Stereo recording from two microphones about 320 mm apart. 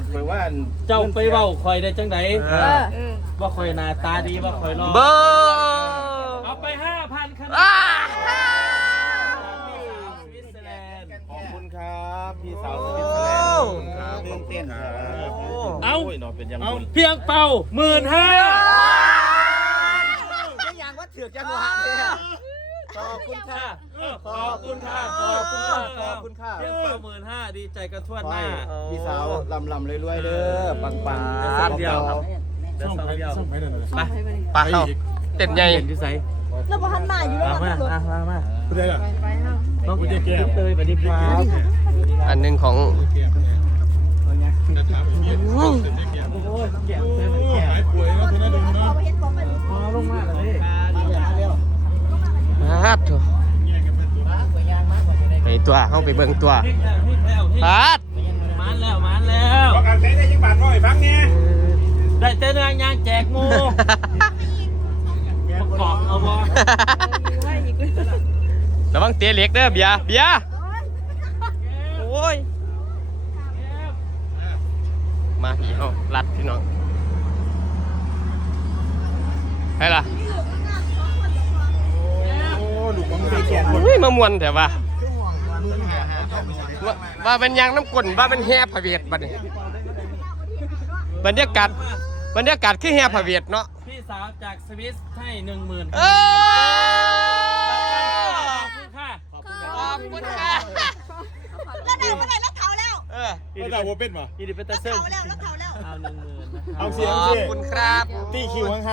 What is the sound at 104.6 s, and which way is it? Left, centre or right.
Speech, right.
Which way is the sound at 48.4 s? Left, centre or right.
Right.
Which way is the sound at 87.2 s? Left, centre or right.
Centre.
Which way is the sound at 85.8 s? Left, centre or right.
Right.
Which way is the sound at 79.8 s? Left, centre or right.
Centre.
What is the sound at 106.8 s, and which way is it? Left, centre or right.
A man's voice, centre.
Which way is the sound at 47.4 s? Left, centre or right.
Right.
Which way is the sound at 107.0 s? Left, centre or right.
Centre.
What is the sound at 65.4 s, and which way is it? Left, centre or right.
Vehicle, left.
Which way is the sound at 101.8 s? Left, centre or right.
Centre.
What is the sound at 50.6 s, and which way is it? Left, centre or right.
Vehicle, right.